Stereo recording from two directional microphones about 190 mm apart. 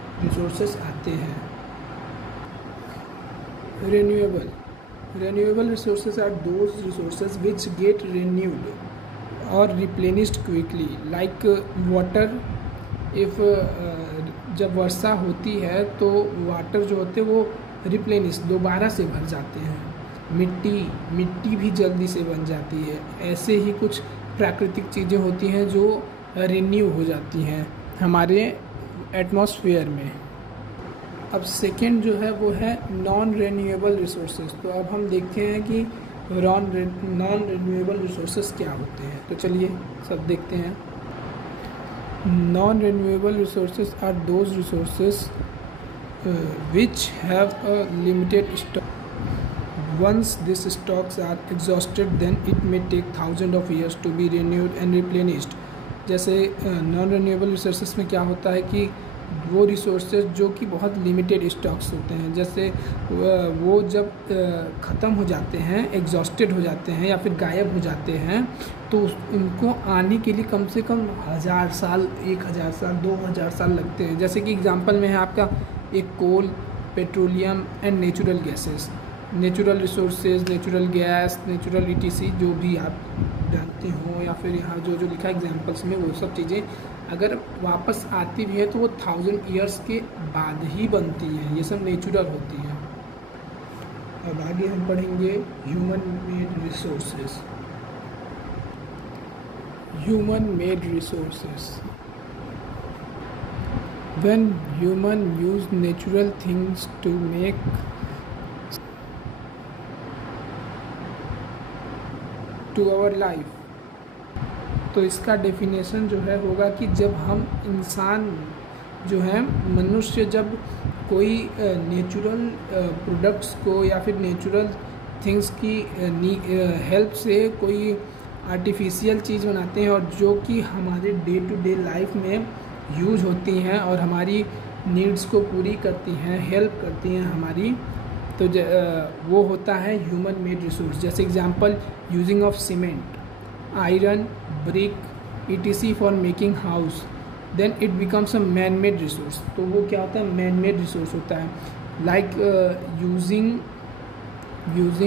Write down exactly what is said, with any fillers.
Resources आते हैं। Renewable renewable resources are those resources which get renewed और replenished quickly, like water. If जब वर्षा होती है तो वाटर जो होते हैं वो रिप्लेनिश दोबारा से भर जाते हैं। मिट्टी मिट्टी भी जल्दी से बन जाती है। ऐसे ही कुछ प्राकृतिक चीज़ें होती हैं जो रिन्यू हो जाती हैं हमारे एटमॉस्फेयर में। अब सेकेंड जो है वो है नॉन रिन्यूएबल रिसोर्सेज। तो अब हम देखते हैं कि नॉन नॉन रिन्यूएबल रिसोर्सेज क्या होते हैं। तो चलिए सब देखते हैं। Non renewable resources are those resources which have a limited stock. Once these stocks are exhausted, then it may take thousands of years to be renewed and replenished. जैसे non renewable resources में क्या होता है कि वो resources जो कि बहुत लिमिटेड स्टॉक्स होते हैं, जैसे वो जब ख़त्म हो जाते हैं, एग्जॉस्टेड हो जाते हैं या फिर गायब हो जाते हैं, तो उनको आने के लिए कम से कम हज़ार साल, एक हज़ार साल, दो हज़ार साल लगते हैं। जैसे कि एग्जांपल में है आपका एक कोल, petroleum and natural gases. Natural resources, natural gas, natural etc जो भी आप जानते हो, या फिर यहाँ जो जो लिखा है एग्जाम्पल्स में, वो सब चीज़ें अगर वापस आती भी है तो वो थाउजेंड ईयर्स के बाद ही बनती हैं। ये सब नेचुरल होती हैं। अब आगे हम पढ़ेंगे human made resources. Human made resources when human use natural things to make to our life. तो इसका डेफिनेशन जो है होगा कि जब हम इंसान जो है मनुष्य जब कोई नेचुरल प्रोडक्ट्स को या फिर नेचुरल थिंग्स की हेल्प से कोई आर्टिफिशियल चीज़ बनाते हैं और जो कि हमारे डे टू डे लाइफ में यूज होती हैं और हमारी नीड्स को पूरी करती हैं, हेल्प करती हैं हमारी, तो वो होता है ह्यूमन मेड रिसोर्स। जैसे example using of cement, iron, brick, etc for making house, then it becomes a man made resource. तो वो क्या होता है? मैन मेड रिसोर्स होता है। Like using using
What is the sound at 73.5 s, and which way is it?
A woman's voice, 65° right (ahead or behind).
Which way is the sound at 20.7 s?
55° right (ahead or behind).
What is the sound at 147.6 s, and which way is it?
Speech, 60° right (ahead or behind).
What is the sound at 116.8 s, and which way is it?
Speech, 55° right (ahead or behind).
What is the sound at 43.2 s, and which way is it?
A woman's voice, 45° right (ahead or behind).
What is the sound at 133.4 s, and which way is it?
Speech, 60° right (ahead or behind).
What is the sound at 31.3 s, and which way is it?
A woman's voice, 50° right (ahead or behind).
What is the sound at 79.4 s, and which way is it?
A woman's voice, 60° right (ahead or behind).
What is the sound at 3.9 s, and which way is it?
Speech, 50° right (ahead or behind).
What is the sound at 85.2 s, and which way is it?
A woman's voice, 60° right (ahead or behind).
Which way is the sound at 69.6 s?
60° right (ahead or behind).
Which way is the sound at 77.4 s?
65° right (ahead or behind).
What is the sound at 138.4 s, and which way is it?
Speech, 55° right (ahead or behind).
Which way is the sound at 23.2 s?
60° right (ahead or behind).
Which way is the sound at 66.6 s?
60° right (ahead or behind).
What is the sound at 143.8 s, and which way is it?
Speech, 60° right (ahead or behind).